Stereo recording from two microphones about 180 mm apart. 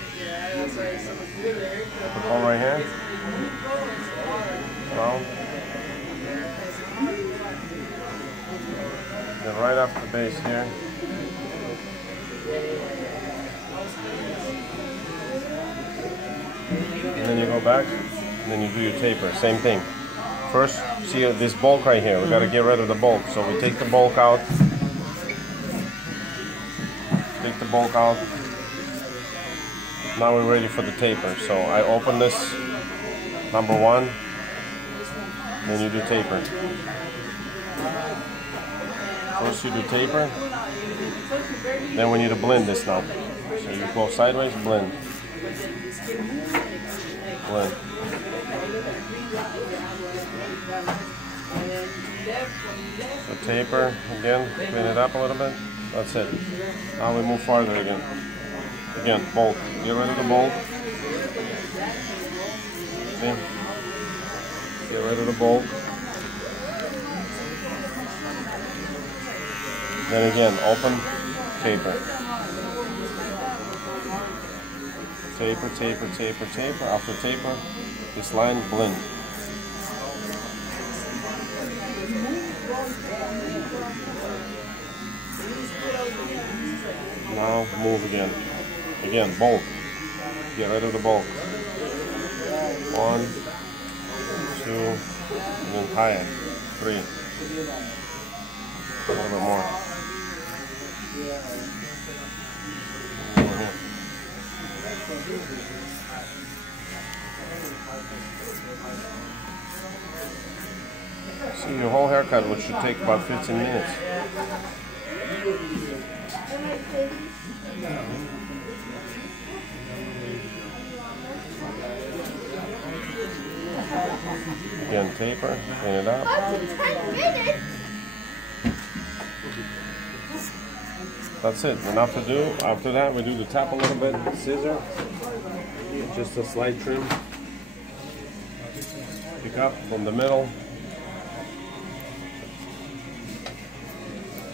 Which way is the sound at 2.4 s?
20° right (ahead or behind).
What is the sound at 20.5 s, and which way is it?
Speech, 20° right (ahead or behind).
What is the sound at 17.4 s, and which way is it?
Speech, 20° right (ahead or behind).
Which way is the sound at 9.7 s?
20° right (ahead or behind).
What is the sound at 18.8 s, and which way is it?
Speech, 35° right (ahead or behind).